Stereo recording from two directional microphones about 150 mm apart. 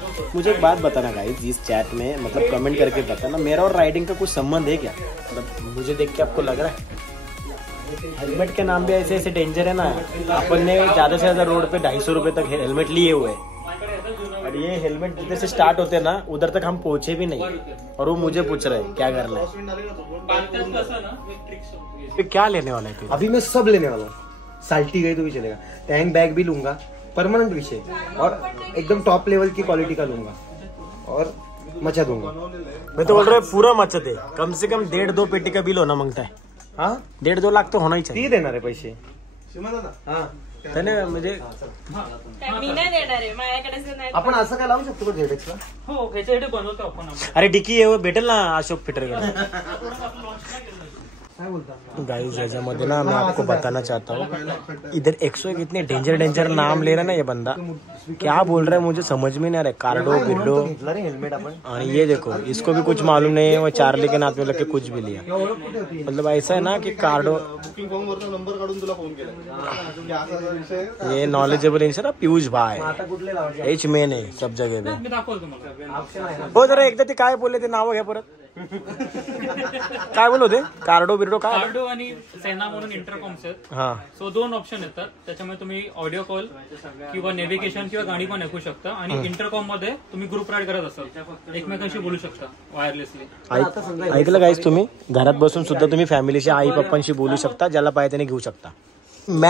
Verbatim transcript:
मुझे एक बात बताना गाइस, इस चैट में मतलब कमेंट करके बताना, मेरा और राइडिंग का कुछ संबंध है क्या? मतलब मुझे देख के आपको लग रहा है? हेलमेट के नाम पे ऐसे ऐसे डेंजर है ना। अपन ने ज़्यादा से ज़्यादा रोड पे ढाई सौ रुपये तक हेलमेट लिए हुए हैं, और ये हेलमेट जिधर से स्टार्ट होते हैं ना उधर तक हम पहुंचे भी नहीं, और वो मुझे पूछ रहे हैं क्या करना है। क्या लेने वाला है? अभी मैं सब लेने वाला हूँ, साल्टी गई तो भी चलेगा, टैंक बैग भी लूंगा, परमानेंट विषय, और एकदम टॉप लेवल की क्वालिटी का लूंगा, और मचा दूंगा। मैं तो बोल रहा है पूरा मचा दे, कम से कम डेढ़ दो पेटी का बिल होना मांगता है। हाँ, डेढ़ दो लाख तो होना ही चाहिए। देणार आहे पैसे? हाँ, त्याने म्हणजे मी नाही देणार आहे, माझ्याकडेच नाही। आपण असं काय लावू शकतो का झेडेक्सला? हो, त्याच्यासाठी बनवतो आपण। अरे डिकी आहे भेटेल ना अशोक फिटरकडे। गाइस याच्यामध्ये ना मैं आपको बताना चाहता हूँ, इधर एक सौ एक इतने डेंजर डेंजर नाम ले रहा है ना ये बंदा, क्या बोल रहा है मुझे समझ में नहीं आ रहा है। कार्डो बिल्डो, और ये देखो इसको भी कुछ मालूम नहीं है, वो चार्ली के नाम में लग के कुछ भी लिया। मतलब ऐसा है ना कि कार्डो ये नॉलेजेबल इंसान पीयूष भाई एच मेन आहे सब जगह पे। हो जरा एकदा ते काय बोलले ते नाव घ्या परत, काय बोलत होते? कार्डो बिर्डो काय? कार्डो आणि सेना म्हणून इंटरकॉम्स आहेत। हा, सो दोन ऑप्शन येतात त्याच्यामध्ये, तुम्ही ऑडिओ कॉल किंवा नेव्हिगेशन किंवा गाणी पण ऐकू शकता, आणि इंटरकॉम मध्ये तुम्ही ग्रुप राईड करत असाल एकमेकांशी बोलू शकता वायरलेसली। ऐकलं गाईस, तुम्ही घरात बसून सुद्धा तुम्ही फॅमिलीशी आई पप्पांशी बोलू शकता, ज्याला पाहिजे त्याने घेऊ शकता।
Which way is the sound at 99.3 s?
25° left (ahead or behind).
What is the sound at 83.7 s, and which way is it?
Speech, 10° left (ahead or behind).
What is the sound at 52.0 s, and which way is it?
A man's voice, 15° left (ahead or behind).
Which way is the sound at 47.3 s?
5° left (ahead or behind).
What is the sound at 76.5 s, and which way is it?
A man's voice, 20° left (ahead or behind).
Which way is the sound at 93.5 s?
5° right (ahead or behind).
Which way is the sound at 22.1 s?
10° left (ahead or behind).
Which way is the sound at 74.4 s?
40° left (ahead or behind).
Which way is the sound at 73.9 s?
25° left (ahead or behind).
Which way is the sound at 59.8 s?
10° left (ahead or behind).